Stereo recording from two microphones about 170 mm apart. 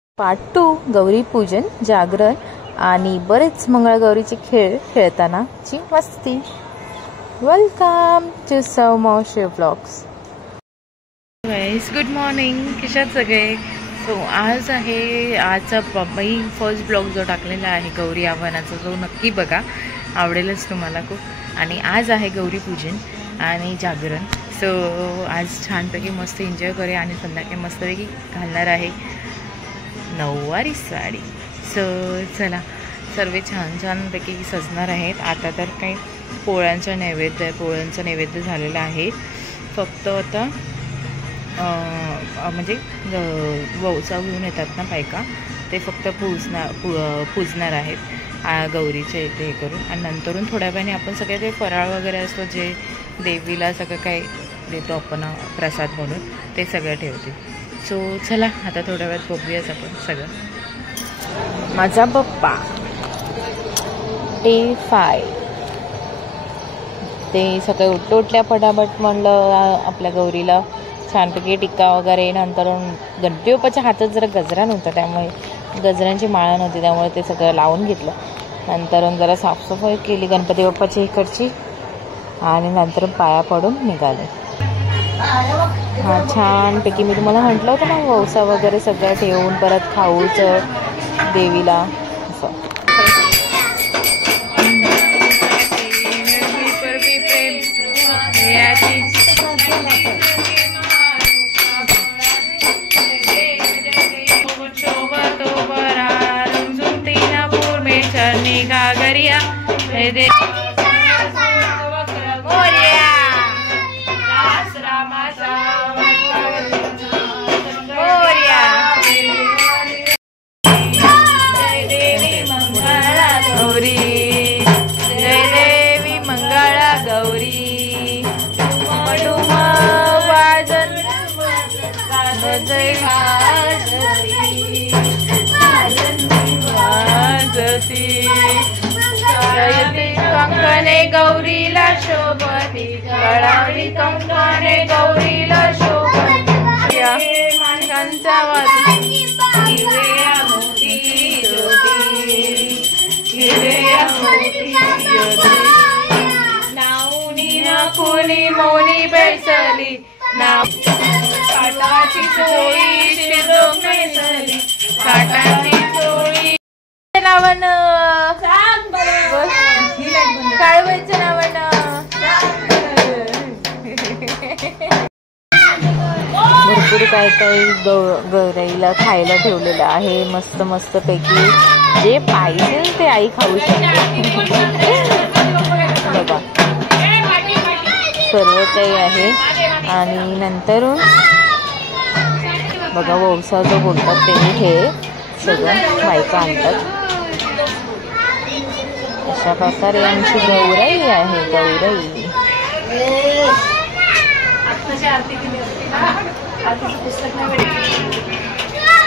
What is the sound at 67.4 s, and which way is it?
Speech, centre (ahead or behind).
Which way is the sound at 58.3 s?
5° left (ahead or behind).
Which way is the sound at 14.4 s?
15° right (ahead or behind).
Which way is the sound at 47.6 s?
15° right (ahead or behind).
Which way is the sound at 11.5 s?
10° right (ahead or behind).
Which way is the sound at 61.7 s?
5° left (ahead or behind).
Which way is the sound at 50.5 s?
15° right (ahead or behind).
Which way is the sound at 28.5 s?
10° right (ahead or behind).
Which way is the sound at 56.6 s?
10° right (ahead or behind).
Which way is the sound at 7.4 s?
15° left (ahead or behind).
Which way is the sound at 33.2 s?
10° right (ahead or behind).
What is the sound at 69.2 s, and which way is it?
Speech, 35° right (ahead or behind).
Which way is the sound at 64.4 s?
10° left (ahead or behind).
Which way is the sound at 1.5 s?
10° left (ahead or behind).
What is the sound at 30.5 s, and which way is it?
Speech, 10° right (ahead or behind).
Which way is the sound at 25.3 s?
5° right (ahead or behind).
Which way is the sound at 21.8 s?
10° right (ahead or behind).